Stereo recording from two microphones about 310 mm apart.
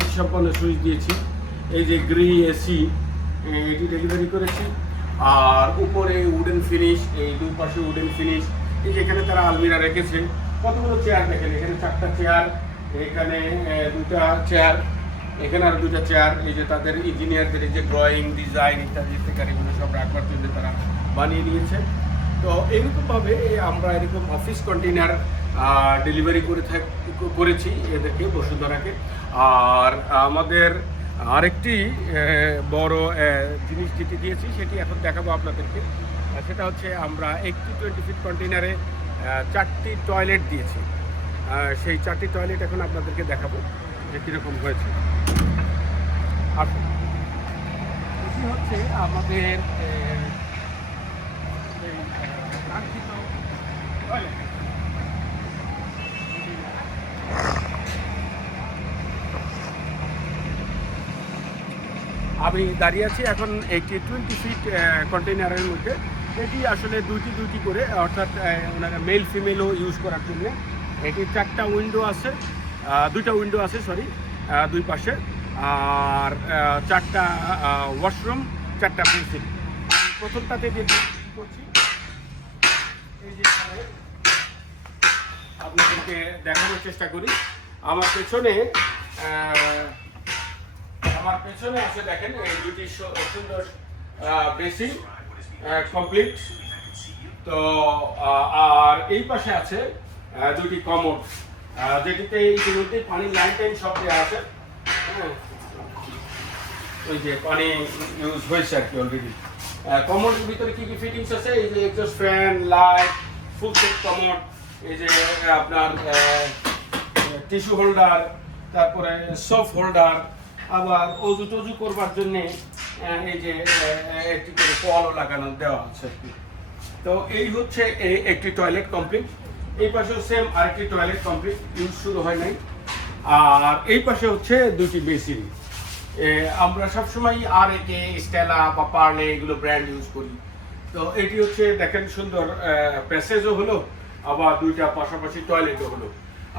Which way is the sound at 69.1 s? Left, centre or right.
Centre.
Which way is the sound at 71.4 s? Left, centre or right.
Centre.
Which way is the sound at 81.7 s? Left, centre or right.
Left.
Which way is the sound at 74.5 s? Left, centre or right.
Centre.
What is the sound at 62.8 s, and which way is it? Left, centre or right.
Speech, centre.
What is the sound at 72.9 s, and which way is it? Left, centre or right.
Speech, centre.